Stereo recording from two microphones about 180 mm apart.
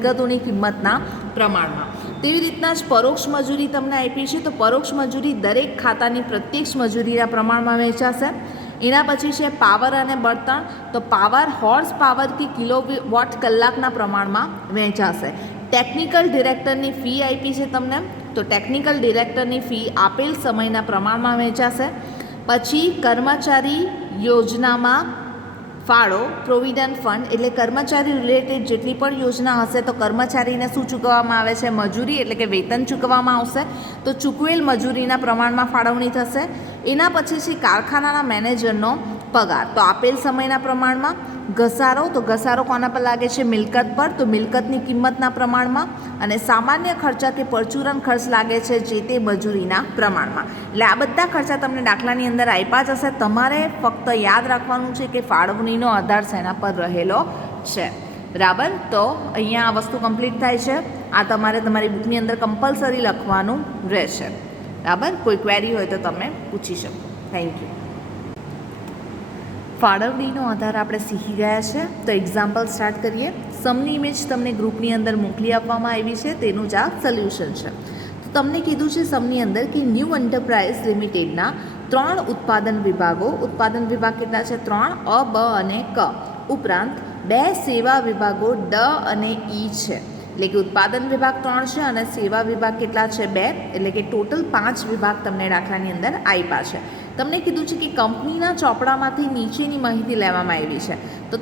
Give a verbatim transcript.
વિગતોની કિંમતના પ્રમાણમાં. તેવી રીતના જ પરોક્ષ મજૂરી તમને આપી છે, તો પરોક્ષ મજૂરી દરેક ખાતાની પ્રત્યક્ષ મજૂરીના પ્રમાણમાં વહેંચાશે. એના પછી છે પાવર અને બળતણ, તો પાવર હોર્સ પાવર કે કિલોવોટ કલાકના પ્રમાણમાં વહેંચાશે. ટેકનિકલ ડિરેક્ટરની ફી આપી છે તમને, તો ટેકનિકલ ડિરેક્ટરની ફી આપેલ સમયના પ્રમાણમાં વહેંચાશે. પછી કર્મચારી યોજનામાં ફાળો, પ્રોવિડન્ટ ફંડ, એટલે કર્મચારી રિલેટેડ જેટલી પણ યોજના હશે તો કર્મચારીને શું ચૂકવવામાં આવે છે? મજૂરી, એટલે કે વેતન ચૂકવવામાં આવશે. તો ચૂકવેલ મજૂરીના પ્રમાણમાં ફાળવણી થશે. એના પછી છે કારખાનાના મેનેજરનો પગાર, તો આપેલ સમયના પ્રમાણમાં. ઘસારો, તો ઘસારો કોના પર લાગે છે? મિલકત પર, તો મિલકતની કિંમતના પ્રમાણમાં. અને સામાન્ય ખર્ચા કે પરચુરણ ખર્ચ લાગે છે જે તે મજૂરીના પ્રમાણમાં. એટલે આ બધા ખર્ચા તમને દાખલાની અંદર આપ્યા જ હશે. તમારે ફક્ત યાદ રાખવાનું છે કે ફાળવણીનો આધાર શેના પર રહેલો છે, બરાબર. તો અહીંયા આ વસ્તુ કમ્પ્લીટ થાય છે. આ તમારે તમારી બુકની અંદર કમ્પલસરી લખવાનું રહેશે, બરાબર. કોઈ ક્વેરી હોય તો તમે પૂછી શકો. Thank you. ફાળવણીનો આધાર આપણે શીખી ગયા છે, તો એક્ઝામ્પલ સ્ટાર્ટ કરીએ. સમની ઇમેજ તમને ગ્રુપની અંદર મોકલી આપવામાં આવી છે, તેનું જ આ સોલ્યુશન છે. તો તમને કીધું છે સમની અંદર કે ન્યૂ એન્ટરપ્રાઇઝ લિમિટેડના ત્રણ ઉત્પાદન વિભાગો, ઉત્પાદન વિભાગ કેટલા છે? ત્રણ, અ, બ અને ક, ઉપરાંત બે સેવા વિભાગો ડ અને ઈ છે. એટલે કે ઉત્પાદન વિભાગ ત્રણ છે અને સેવા વિભાગ કેટલા છે? બે. એટલે કે ટોટલ પાંચ વિભાગ તમને દાખલાની અંદર આપ્યા છે. તમને કીધું છે કે કંપનીના ચોપડામાંથી નીચેની માહિતી લેવામાં આવી છે. તો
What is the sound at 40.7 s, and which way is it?
A woman's voice, 20° left (ahead or behind).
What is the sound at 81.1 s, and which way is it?
A woman's voice, 20° left (ahead or behind).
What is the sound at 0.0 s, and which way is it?
A woman's voice, 20° left (ahead or behind).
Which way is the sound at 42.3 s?
Centre (ahead or behind).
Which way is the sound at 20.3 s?
25° left (ahead or behind).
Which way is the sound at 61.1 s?
15° left (ahead or behind).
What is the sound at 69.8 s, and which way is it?
A woman's voice, 10° left (ahead or behind).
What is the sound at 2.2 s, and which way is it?
A woman's voice, 20° left (ahead or behind).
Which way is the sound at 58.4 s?
10° left (ahead or behind).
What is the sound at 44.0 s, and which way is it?
A woman's voice, 15° left (ahead or behind).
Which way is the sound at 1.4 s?
45° left (ahead or behind).